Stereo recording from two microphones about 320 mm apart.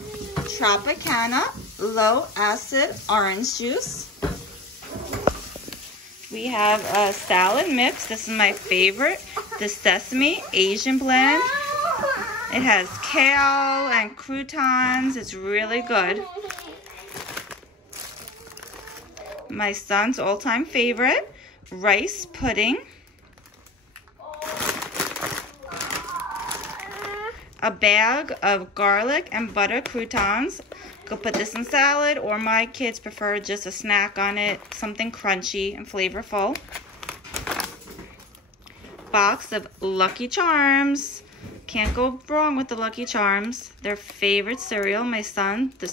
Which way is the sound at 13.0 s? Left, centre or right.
Centre.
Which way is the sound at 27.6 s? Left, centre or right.
Centre.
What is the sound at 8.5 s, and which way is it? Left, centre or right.
Speech, centre.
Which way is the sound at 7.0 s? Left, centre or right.
Centre.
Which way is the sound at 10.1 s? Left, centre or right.
Centre.